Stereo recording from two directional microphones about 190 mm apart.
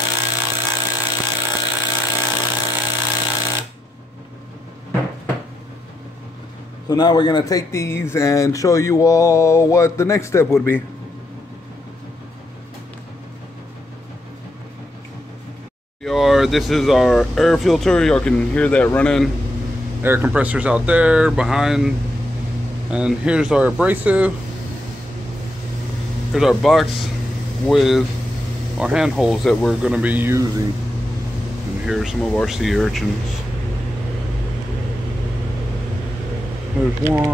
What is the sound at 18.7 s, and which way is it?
Speech, 5° left (ahead or behind).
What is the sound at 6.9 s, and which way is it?
Speech, 20° left (ahead or behind).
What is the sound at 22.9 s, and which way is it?
Speech, 5° right (ahead or behind).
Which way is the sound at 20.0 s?
10° right (ahead or behind).